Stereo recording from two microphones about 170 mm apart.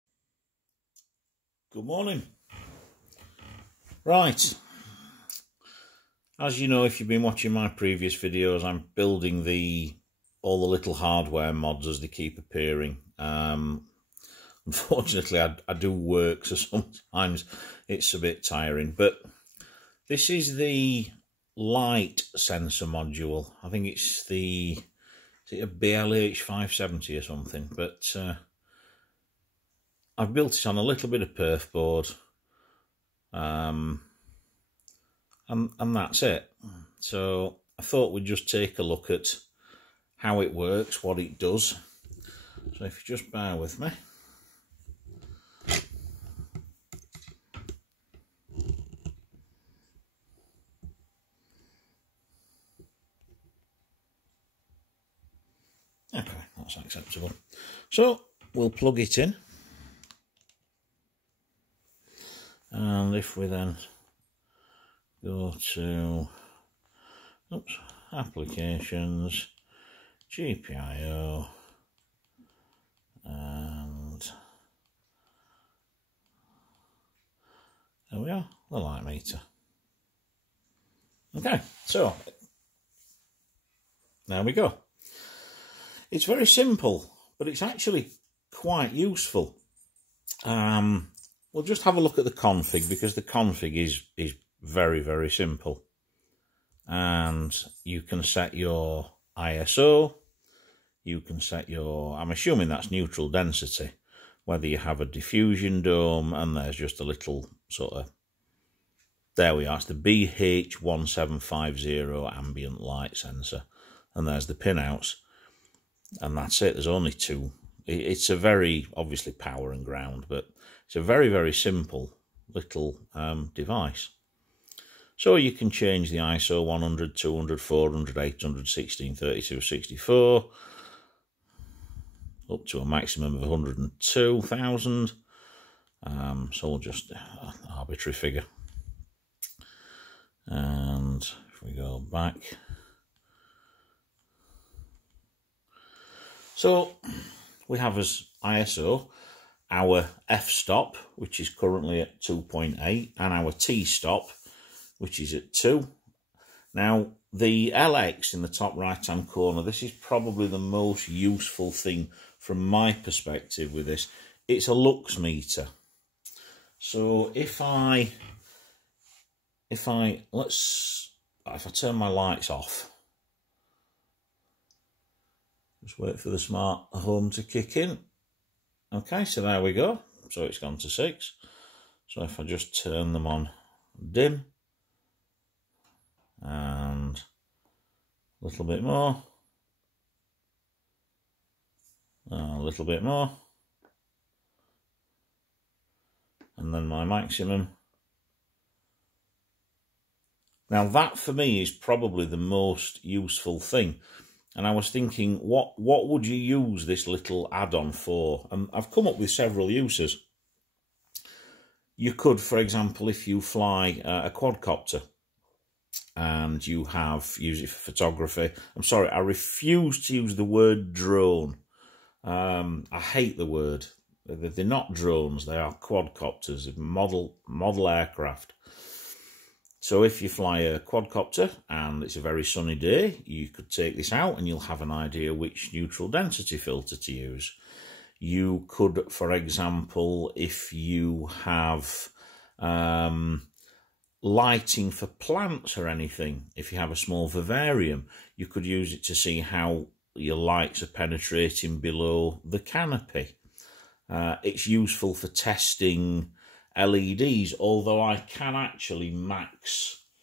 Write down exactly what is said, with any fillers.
Good morning. Right, as you know, if you've been watching my previous videos, I'm building the all the little hardware mods as they keep appearing. Um, unfortunately, I, I do work, so sometimes it's a bit tiring. But this is the light sensor module. I think it's the is it a B L H five seventy or something, but uh, I've built it on a little bit of perf board, um, and, and that's it. So I thought we'd just take a look at how it works, what it does. So if you just bear with me. Okay, that's acceptable. So we'll plug it in. And if we then go to oops, applications, G P I O, and there we are, the light meter. Okay, so there we go. It's very simple, but it's actually quite useful. Um, We'll just have a look at the config, because the config is, is very, very simple. And you can set your I S O, you can set your, I'm assuming that's neutral density, whether you have a diffusion dome, and there's just a little sort of, there we are, it's the B H one seven five zero ambient light sensor, and there's the pinouts, and that's it, there's only two. It's a very, obviously power and ground, but it's a very, very simple little um, device. So you can change the I S O one hundred, two hundred, four hundred, eight hundred, sixteen, thirty-two, sixty-four, up to a maximum of one hundred and two thousand. Um, so we'll just, uh, arbitrary figure. And if we go back. So we have as I S O our f-stop, which is currently at two point eight, and our t-stop, which is at two. Now, the L X in the top right-hand corner, this is probably the most useful thing from my perspective with this. It's a lux meter. So if I, if I, let's, if I turn my lights off, just wait for the smart home to kick in. Okay, so there we go. So it's gone to six. So if I just turn them on dim, and a little bit more, a little bit more, and then my maximum. Now that for me is probably the most useful thing. And I was thinking, what, what would you use this little add-on for? And I've come up with several uses. You could, for example, if you fly a quadcopter and you have, use it for photography. I'm sorry, I refuse to use the word drone. Um, I hate the word. They're not drones, they are quadcopters, model, model aircraft. So if you fly a quadcopter and it's a very sunny day, you could take this out and you'll have an idea which neutral density filter to use. You could, for example, if you have um, lighting for plants or anything, if you have a small vivarium, you could use it to see how your lights are penetrating below the canopy. Uh, it's useful for testing L E Ds, although I can actually max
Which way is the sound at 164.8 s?
10° left (ahead or behind).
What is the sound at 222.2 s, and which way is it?
Speech, 30° left (ahead or behind).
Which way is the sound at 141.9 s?
5° left (ahead or behind).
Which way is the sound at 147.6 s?
15° left (ahead or behind).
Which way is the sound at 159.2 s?
15° left (ahead or behind).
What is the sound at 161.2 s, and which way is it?
Speech, 55° left (ahead or behind).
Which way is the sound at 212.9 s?
25° left (ahead or behind).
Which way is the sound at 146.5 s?
30° left (ahead or behind).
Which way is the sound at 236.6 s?
10° left (ahead or behind).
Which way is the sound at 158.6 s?
35° left (ahead or behind).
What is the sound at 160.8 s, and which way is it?
Speech, 30° left (ahead or behind).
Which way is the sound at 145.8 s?
10° left (ahead or behind).